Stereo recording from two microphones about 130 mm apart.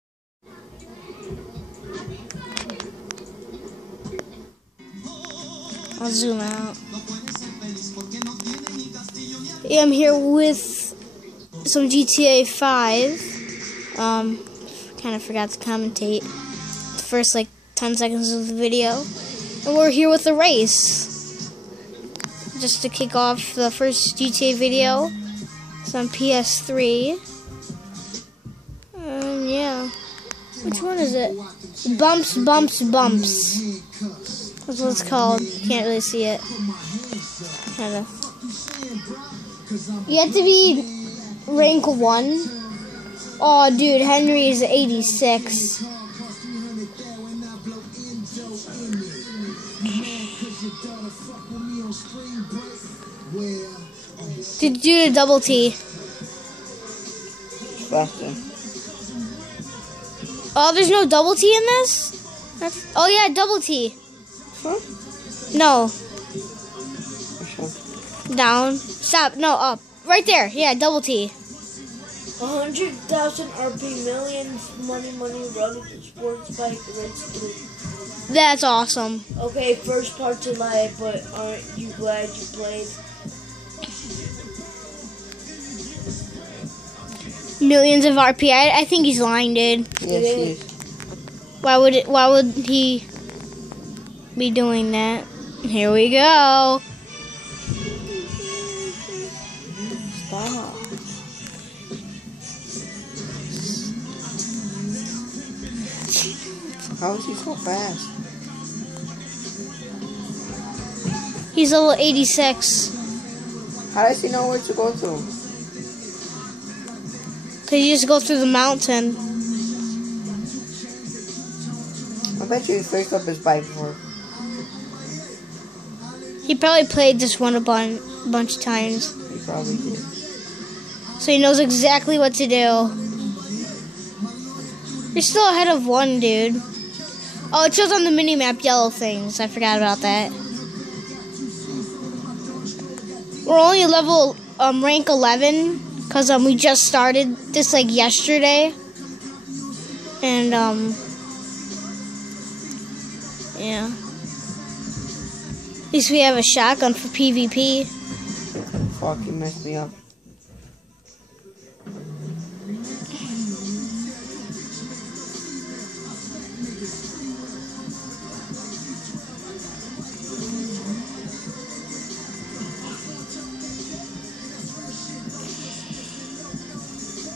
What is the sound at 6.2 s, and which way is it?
Speech, 5° left (ahead or behind).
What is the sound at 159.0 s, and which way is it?
Speech, 25° left (ahead or behind).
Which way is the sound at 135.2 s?
Centre (ahead or behind).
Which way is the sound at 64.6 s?
50° left (ahead or behind).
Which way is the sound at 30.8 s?
20° left (ahead or behind).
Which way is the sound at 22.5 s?
Centre (ahead or behind).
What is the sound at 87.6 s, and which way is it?
A woman's voice, 5° left (ahead or behind).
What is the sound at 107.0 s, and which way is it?
Speech, 35° left (ahead or behind).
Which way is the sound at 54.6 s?
5° left (ahead or behind).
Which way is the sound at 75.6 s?
65° right (ahead or behind).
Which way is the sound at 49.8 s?
5° left (ahead or behind).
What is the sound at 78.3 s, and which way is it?
A woman's voice, 5° left (ahead or behind).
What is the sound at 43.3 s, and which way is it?
Child singing, 25° left (ahead or behind).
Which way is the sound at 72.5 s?
60° right (ahead or behind).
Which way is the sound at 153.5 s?
5° right (ahead or behind).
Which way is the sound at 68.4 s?
5° left (ahead or behind).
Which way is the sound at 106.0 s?
15° right (ahead or behind).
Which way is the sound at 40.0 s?
25° left (ahead or behind).